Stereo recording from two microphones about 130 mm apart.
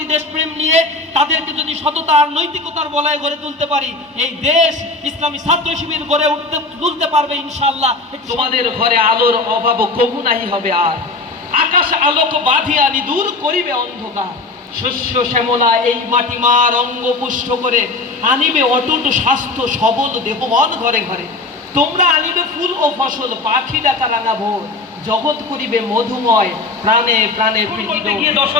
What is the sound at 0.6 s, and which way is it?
A man's voice, 60° right (ahead or behind).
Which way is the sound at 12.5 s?
90° right.